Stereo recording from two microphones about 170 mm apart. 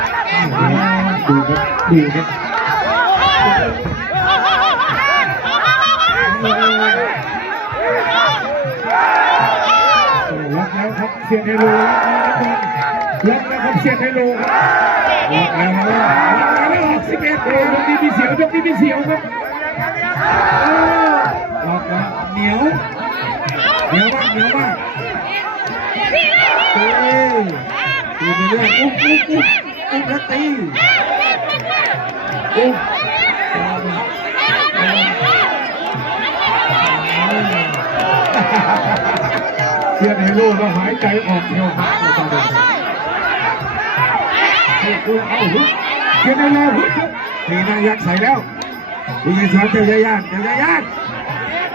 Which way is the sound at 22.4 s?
60° right (ahead or behind).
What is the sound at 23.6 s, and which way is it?
Chatter, 40° left (ahead or behind).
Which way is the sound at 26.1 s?
35° left (ahead or behind).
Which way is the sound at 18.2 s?
65° right (ahead or behind).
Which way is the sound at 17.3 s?
65° right (ahead or behind).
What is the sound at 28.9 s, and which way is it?
Speech, 40° left (ahead or behind).